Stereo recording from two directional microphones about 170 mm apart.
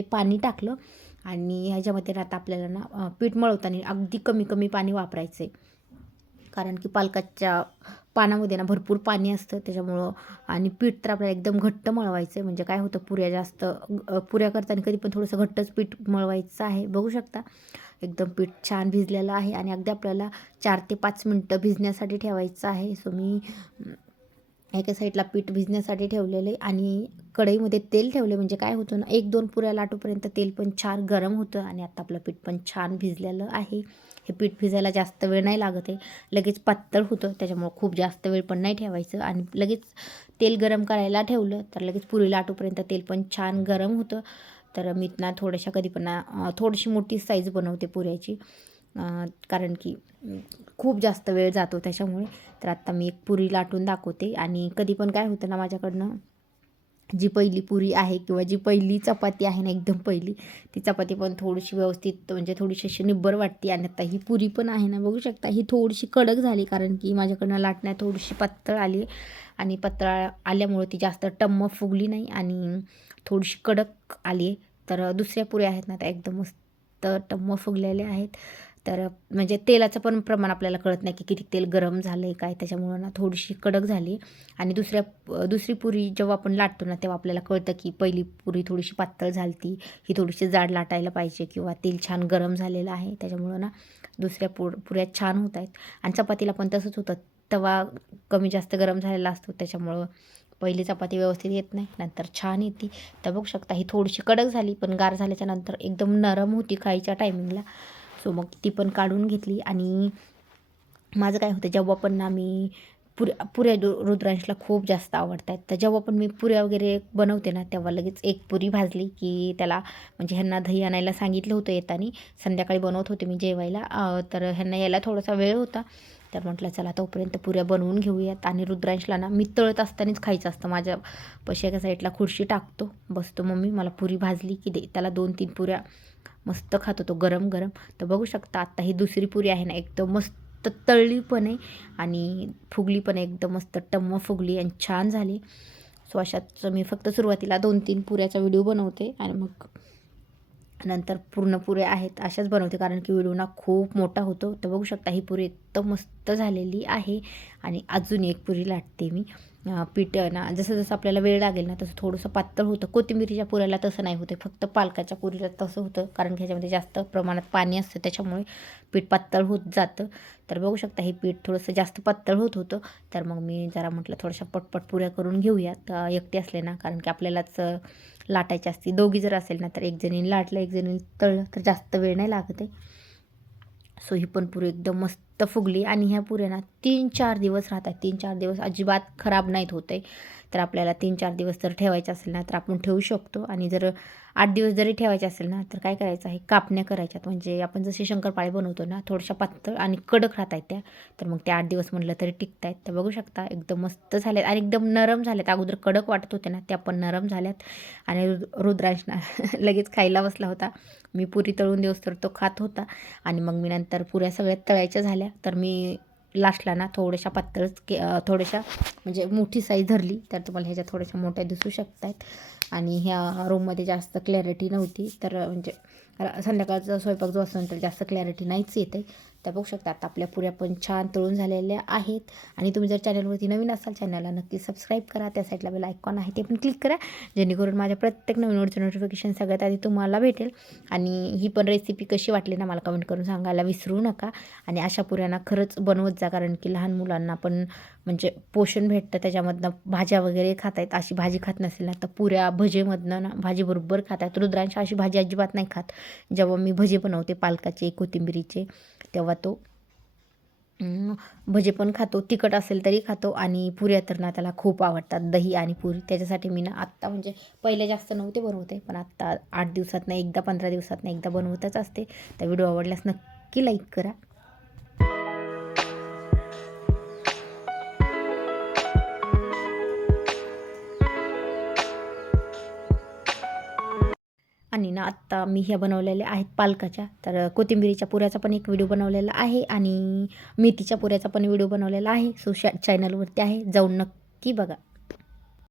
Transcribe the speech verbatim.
पाणी टाकलं आणि ह्याच्यामध्ये आता आपल्याला ना पीठ मळवताना अगदी कमी कमी पाणी वापरायचं आहे, कारण की पालकाच्या पानामध्ये ना भरपूर पाणी असतं त्याच्यामुळं. आणि पीठ तर आपल्याला एकदम घट्ट मळवायचं आहे, म्हणजे काय होतं पुऱ्या जास्त पुऱ्या करताना कधी पण थोडंसं घट्टच पीठ मळवायचं आहे. बघू शकता एकदम पीठ छान भिजलेलं आहे आणि अगदी आपल्याला चार ते पाच मिनटं भिजण्यासाठी ठेवायचं आहे. सो मी एका साईडला पीठ भिजण्यासाठी ठेवलेलं आहे आणि कढईमध्ये तेल ठेवले, म्हणजे काय होतं ना एक दोन पुऱ्या लाटूपर्यंत तेल पण छान गरम होतं आणि आता आपलं पीठ पण छान भिजलेलं आहे. हे पीठ भिजायला जास्त वेळ नाही लागत आहे, लगेच पातळ होतं, त्याच्यामुळं खूप जास्त वेळ पण नाही ठेवायचं. आणि लगेच तेल गरम करायला ठेवलं तर लगेच पुरी लाटूपर्यंत तेल पण छान गरम होतं. तर मी ना थोड्याशा कधी पण थोडीशी मोठी साईज बनवते पुऱ्याची, कारण की खूप जास्त वेळ जातो त्याच्यामुळे. तर आत्ता मी एक पुरी लाटून दाखवते. आणि कधी पण काय होतं ना माझ्याकडनं जी पहिली पुरी आहे किंवा जी पहिली चपाती आहे ना एकदम पहिली, ती चपाती पण थोडीशी व्यवस्थित म्हणजे थोडीशी अशी निब्बर वाटते. आणि आता ही पुरी पण आहे ना बघू शकता ही थोडीशी कडक झाली, कारण की माझ्याकडनं लाटण्यात थोडीशी पातळ आली आणि पातळ आल्यामुळे ती जास्त टम्म फुगली नाही आणि थोडीशी कडक आली. तर दुसऱ्या पुऱ्या आहेत ना त्या एकदम मस्त टम्म फुगलेल्या आहेत. तर म्हणजे तेलाचं पण प्रमाण आपल्याला कळत नाही की किती तेल गरम झालं आहे काय, त्याच्यामुळं ना थोडीशी कडक झाली. आणि दुसऱ्या दुसरी पुरी जेव्हा आपण लाटतो ना तेव्हा आपल्याला कळतं की पहिली पुरी थोडीशी पातळ झाली ती ही थोडीशी जाड लाटायला पाहिजे किंवा तेल छान गरम झालेलं आहे, त्याच्यामुळं ना दुसऱ्या पु पुऱ्या छान होत आहेत. आणि चपातीला पण तसंच होतं, तवा कमी जास्त गरम झालेला असतो त्याच्यामुळं पहिली चपाती व्यवस्थित येत नाही, नंतर छान येते. तर बघू शकता ही थोडीशी कडक झाली, पण गार झाल्याच्या नंतर एकदम नरम होती खायच्या टायमिंगला. सो मग ती पण काढून घेतली. आणि माझं काय होतं जेव्हा पण ना मी पुऱ्या पुऱ्या रुद्रांशला खूप जास्त आवडतात, तर जेव्हा पण मी पुऱ्या वगैरे बनवते ना तेव्हा लगेच एक पुरी भाजली की त्याला म्हणजे ह्यांना दही आणायला सांगितलं होतं येताना, संध्याकाळी बनवत होते मी जेवायला, तर ह्यांना यायला थोडासा वेळ होता, तर म्हटलं चला तोपर्यंत पुऱ्या बनवून घेऊयात. आणि रुद्रांशला ना मी तळत असतानाच खायचं असतं, माझ्या पशी एका साईडला खुर्शी टाकतो बसतो मम्मी मला पुरी भाजली की दे, त्याला दोन तीन पुऱ्या मस्त खात होतो गरम गरम. तर बघू शकता आत्ता ही दुसरी पुरी आहे ना एकदम मस्त तळली पण आहे आणि फुगली पण आहे, एकदम मस्त टम्म फुगली आणि छान झाली. सो अशाच मी फक्त सुरुवातीला दोन तीन पुऱ्याचा व्हिडिओ बनवते आणि मग नंतर पूर्ण पुऱ्या आहेत अशाच बनवते, कारण की व्हिडिओ ना खूप मोठा होतो. तर बघू शकता ही पुरी एकदम मस्त झालेली आहे. आणि अजून एक पुरी लाटते मी. पीठ ना जसं जसं आपल्याला वेळ लागेल ना तसं थोडंसं पातळ होतं. कोथिंबीरीच्या पुऱ्याला तसं नाही होतं, फक्त पालकाच्या पुरीला तसं होतं, कारण की ह्याच्यामध्ये जास्त प्रमाणात पाणी असतं त्याच्यामुळे पीठ पातळ होत जातं. तर बघू शकता हे पीठ थोडंसं जास्त पातळ होत होतं, तर मग मी जरा म्हटलं थोड्याशा पटपट पुऱ्या करून घेऊयात एकटे असले ना, कारण की आपल्यालाच लाटायची असते. दोघी जर असेल ना तर एक जणीने लाटलं एक जणीने तळलं तर जास्त वेळ नाही लागत आहे. सो ही पण पुरी एकदम मस्त फुगली. आणि ह्या पुऱ्या ना तीन चार दिवस राहतात, तीन चार दिवस अजिबात खराब नाहीत होते. तर आपल्याला तीन चार दिवस जर ठेवायचं असेल ना तर आपण ठेवू शकतो. आणि जर आठ दिवस जरी ठेवायचे असेल ना तर काय करायचं आहे, कापण्या करायच्यात, म्हणजे आपण जसे शंकरपाळे बनवतो ना थोड्याशा पातळ आणि कडक राहत आहेत त्या, तर मग ते आठ दिवस म्हटलं तरी टिकत आहेत. तर बघू शकता एकदम मस्त झाल्यात आणि एकदम नरम झाल्यात. अगोदर कडक वाटत होते ना त्या पण नरम झाल्यात. आणि रुद्रांश लगेच खायला बसला होता, मी पुरी तळून देऊस तर तो खात होता. आणि मग मी नंतर पुऱ्या सगळ्या तळायच्या झाल्या तर मी लास्टला ना थोड्याशा पातळच के थोड्याशा म्हणजे मोठी साईज धरली, तर तुम्हाला ह्याच्या थोड्याशा मोठ्या दिसू शकतात. आणि ह्या रूममध्ये जास्त क्लॅरिटी नव्हती, तर म्हणजे संध्याकाळचा स्वयंपाक जो असतो तर जास्त क्लॅरिटी नाहीच येते. तर बघू शकता आता आपल्या पुऱ्या पण छान तळून झालेल्या आहेत. आणि तुम्ही जर चॅनलवरती नवीन असाल चॅनलला नक्की सबस्क्राईब करा, त्या साईडला बेल आयकॉन आहे ते पण क्लिक करा, जेणेकरून माझ्या प्रत्येक नवीन व्हिडिओचं नोटिफिकेशन सगळ्यात आधी तुम्हाला भेटेल. आणि ही पण रेसिपी कशी वाटली ना मला कमेंट करून सांगायला विसरू नका. आणि अशा पुऱ्यांना खरंच बनवत जा, कारण की लहान मुलांना पण म्हणजे पोषण भेटतं त्याच्यामधनं. भाज्या वगैरे खात आहेत, अशी भाजी खात नसेल ना तर पुऱ्या भजेमधनं ना भाजी बरोबर खातात. रुद्रांश अशी भाजी अजिबात नाही खात. जेव्हा मी भजे बनवते पालकाचे कोथिंबिरीचे तेव्हा तो भजे पण खातो, तिखट असेल तरी खातो. आणि पुऱ्या तर ना त्याला खूप आवडतात, दही आणि पुरी. त्याच्यासाठी मी ना आत्ता म्हणजे पहिले जास्त नव्हते बनवते, पण आत्ता आठ दिवसात ना एकदा पंधरा दिवसात ना एकदा बनवतच असते. तर व्हिडिओ आवडल्यास नक्की लाईक करा. आणि ना आत्ता मी ह्या बनवलेल्या आहेत पालकाच्या, तर कोथिंबिरीच्या पुऱ्याचा पण एक व्हिडिओ बनवलेला आहे आणि मेथीच्या पुऱ्याचा पण व्हिडिओ बनवलेला आहे. सो चॅनलवरती आहे, जाऊन नक्की बघा.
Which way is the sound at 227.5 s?
20° right (ahead or behind).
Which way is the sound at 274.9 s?
Centre (ahead or behind).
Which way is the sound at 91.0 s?
15° right (ahead or behind).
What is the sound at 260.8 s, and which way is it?
A woman's voice, 5° right (ahead or behind).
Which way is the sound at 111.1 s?
15° right (ahead or behind).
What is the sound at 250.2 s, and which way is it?
A woman's voice, 10° right (ahead or behind).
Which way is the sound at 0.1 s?
15° right (ahead or behind).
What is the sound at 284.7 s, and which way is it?
A woman's voice, 10° right (ahead or behind).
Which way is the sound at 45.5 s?
10° right (ahead or behind).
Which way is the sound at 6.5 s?
15° right (ahead or behind).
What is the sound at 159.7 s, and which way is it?
A woman's voice, 10° right (ahead or behind).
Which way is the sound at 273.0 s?
15° right (ahead or behind).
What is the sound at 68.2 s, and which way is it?
Speech, 10° right (ahead or behind).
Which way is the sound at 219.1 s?
25° right (ahead or behind).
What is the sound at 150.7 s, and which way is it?
Speech, 15° right (ahead or behind).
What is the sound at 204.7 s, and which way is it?
Speech, 10° right (ahead or behind).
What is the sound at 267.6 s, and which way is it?
A woman's voice, 30° right (ahead or behind).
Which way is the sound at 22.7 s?
15° right (ahead or behind).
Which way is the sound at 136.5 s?
10° right (ahead or behind).